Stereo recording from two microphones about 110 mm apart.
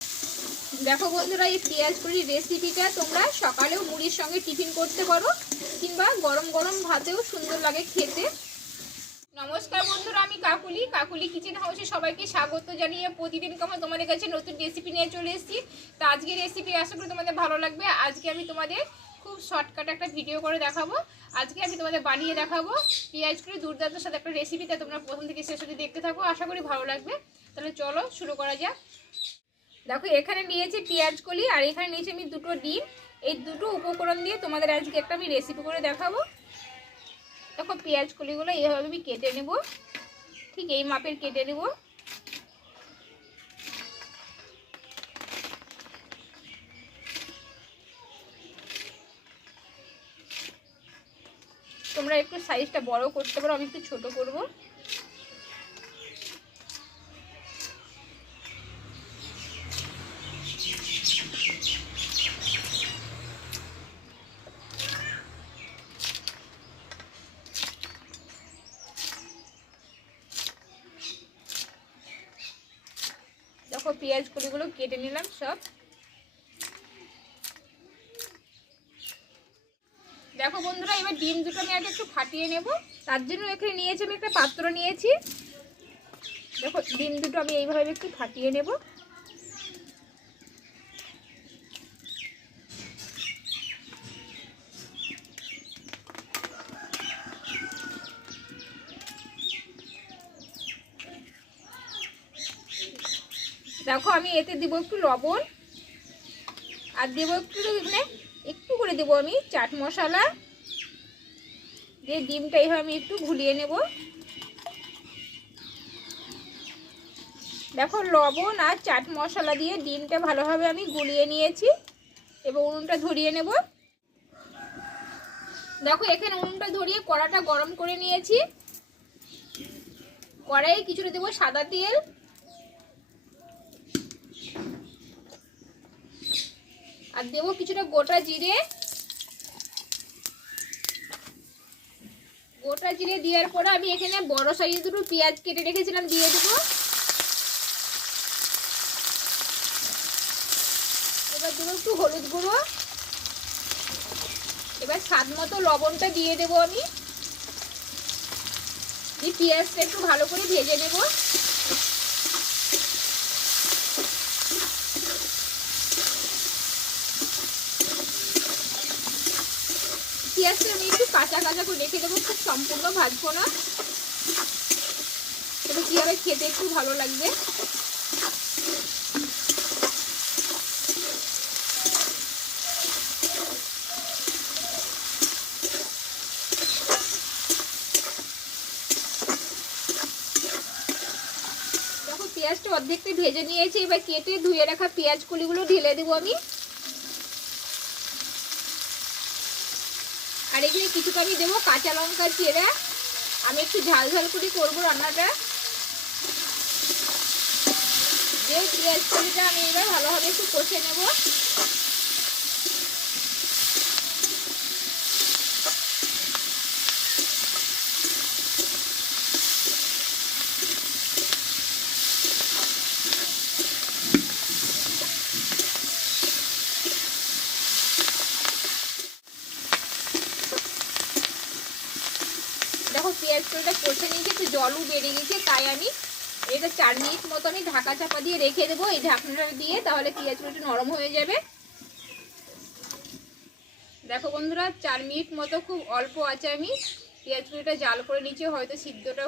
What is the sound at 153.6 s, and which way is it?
Frying, centre (ahead or behind).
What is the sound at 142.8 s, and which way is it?
Speech, 65° left (ahead or behind).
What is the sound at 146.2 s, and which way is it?
Frying, 5° right (ahead or behind).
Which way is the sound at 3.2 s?
45° left (ahead or behind).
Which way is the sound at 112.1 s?
5° left (ahead or behind).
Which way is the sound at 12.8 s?
10° right (ahead or behind).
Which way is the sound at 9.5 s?
5° right (ahead or behind).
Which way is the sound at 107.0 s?
Centre (ahead or behind).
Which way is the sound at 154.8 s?
40° left (ahead or behind).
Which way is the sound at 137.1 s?
45° left (ahead or behind).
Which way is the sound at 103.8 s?
Centre (ahead or behind).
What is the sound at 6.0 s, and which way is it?
Speech, 40° left (ahead or behind).